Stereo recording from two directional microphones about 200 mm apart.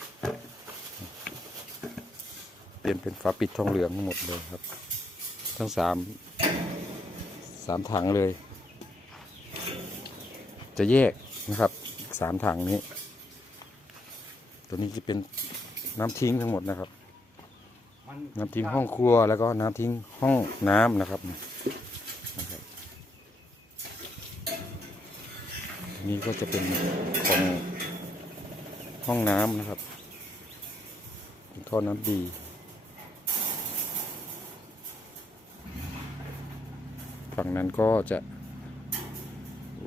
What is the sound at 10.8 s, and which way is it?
Speech, 5° left (ahead or behind).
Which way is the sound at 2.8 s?
Centre (ahead or behind).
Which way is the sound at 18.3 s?
10° left (ahead or behind).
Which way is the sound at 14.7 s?
20° left (ahead or behind).